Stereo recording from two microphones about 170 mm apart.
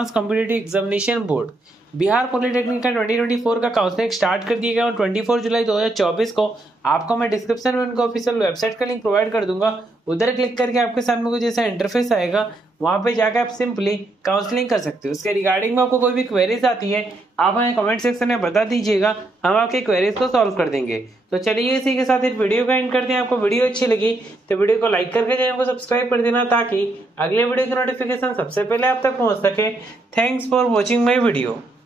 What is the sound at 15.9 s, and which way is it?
Speech, 5° right (ahead or behind).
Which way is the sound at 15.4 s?
15° right (ahead or behind).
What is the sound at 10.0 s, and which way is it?
A man's voice, 5° right (ahead or behind).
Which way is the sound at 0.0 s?
5° right (ahead or behind).